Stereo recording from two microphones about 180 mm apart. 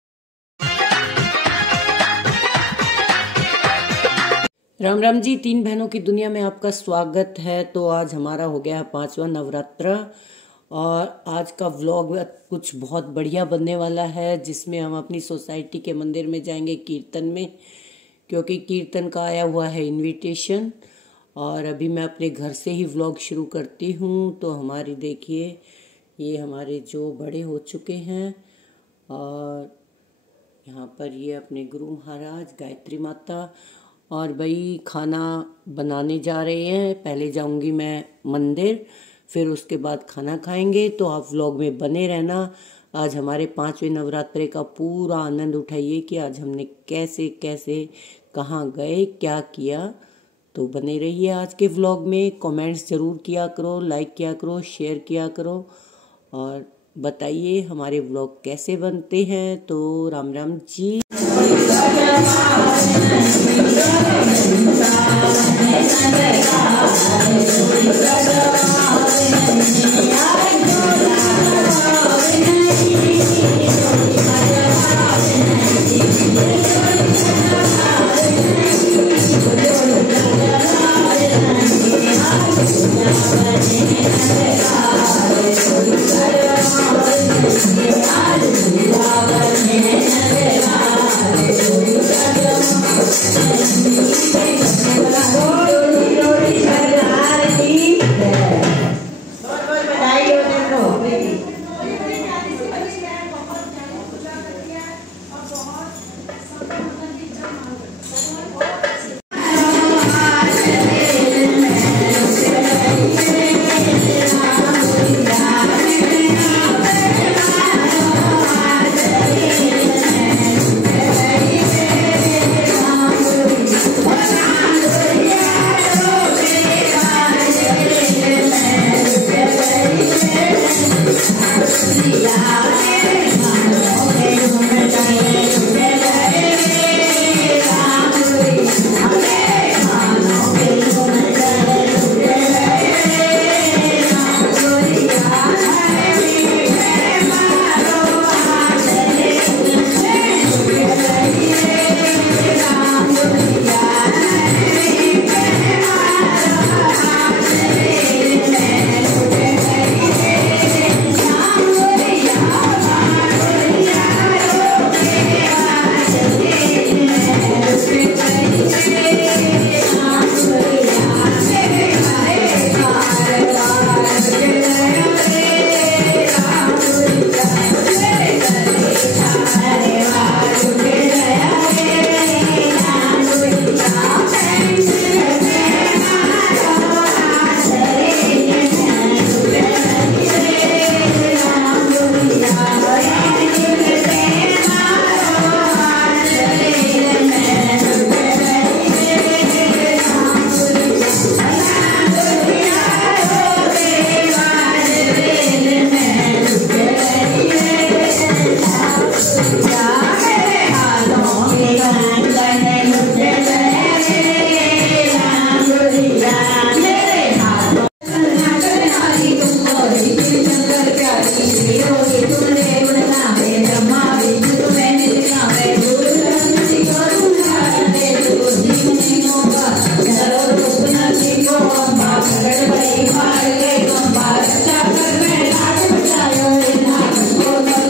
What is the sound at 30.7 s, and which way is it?
Speech, 35° left (ahead or behind).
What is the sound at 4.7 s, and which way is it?
Speech, 30° left (ahead or behind).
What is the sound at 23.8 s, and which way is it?
Speech, 35° left (ahead or behind).